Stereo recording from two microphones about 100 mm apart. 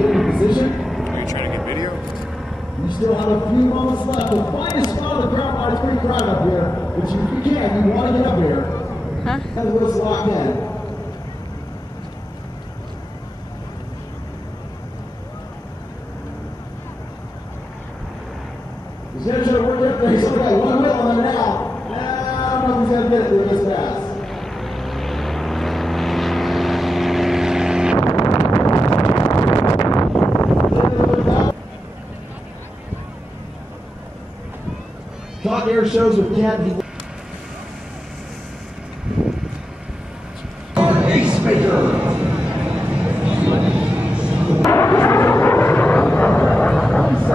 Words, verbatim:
Position. Are you trying to get video? You still have a few moments left. So find a spot on the crowd line. It's pretty crowded up here. But you, if you can, you want to get up here. Huh? Have the wheels locked in. He's going to try to work up there. He's only got one wheel on there now. I don't know if he's going to get it through this fast. Talk Air shows with Ken. Ace Maker.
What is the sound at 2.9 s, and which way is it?
Speech, 40° left (ahead or behind).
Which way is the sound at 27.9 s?
35° left (ahead or behind).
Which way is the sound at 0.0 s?
Centre (ahead or behind).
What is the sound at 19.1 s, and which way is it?
A man's voice, 40° left (ahead or behind).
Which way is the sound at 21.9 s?
45° left (ahead or behind).